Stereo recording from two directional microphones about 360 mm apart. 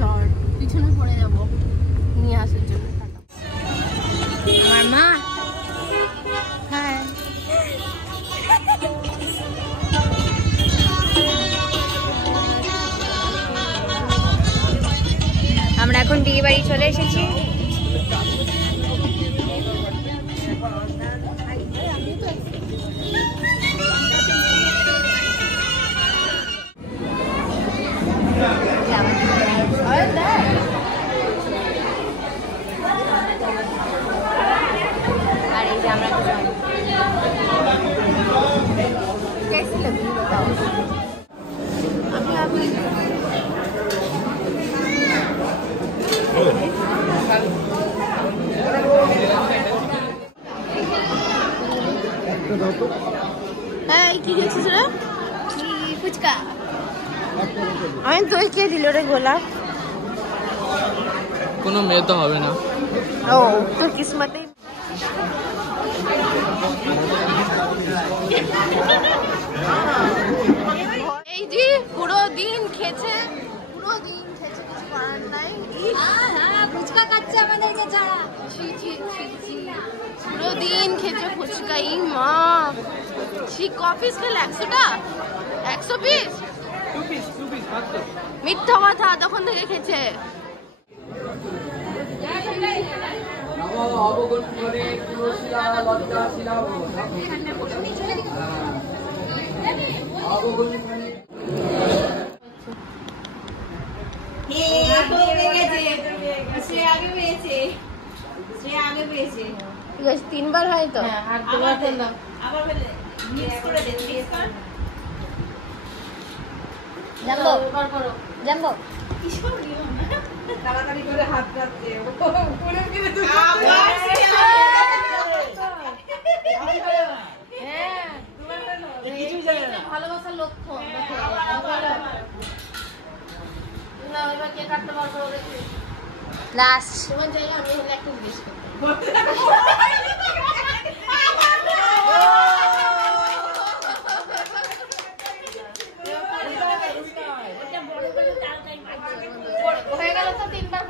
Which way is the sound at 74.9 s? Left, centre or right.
Centre.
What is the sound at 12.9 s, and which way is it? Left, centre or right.
Music, centre.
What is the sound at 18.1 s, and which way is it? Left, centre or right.
Music, left.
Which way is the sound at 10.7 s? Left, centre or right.
Centre.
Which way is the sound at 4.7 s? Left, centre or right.
Left.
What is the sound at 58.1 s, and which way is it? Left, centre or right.
A woman's voice, centre.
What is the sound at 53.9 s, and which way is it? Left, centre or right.
Chatter, centre.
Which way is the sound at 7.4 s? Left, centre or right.
Left.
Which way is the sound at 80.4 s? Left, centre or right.
Centre.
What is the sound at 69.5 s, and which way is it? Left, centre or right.
Chatter, centre.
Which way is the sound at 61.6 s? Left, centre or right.
Centre.